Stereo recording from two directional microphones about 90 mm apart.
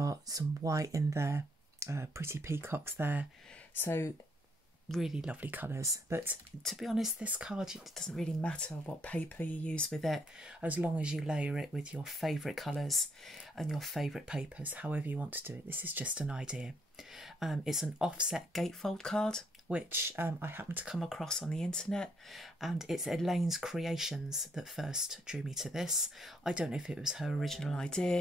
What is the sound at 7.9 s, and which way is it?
Speech, 5° left (ahead or behind).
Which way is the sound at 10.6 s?
15° right (ahead or behind).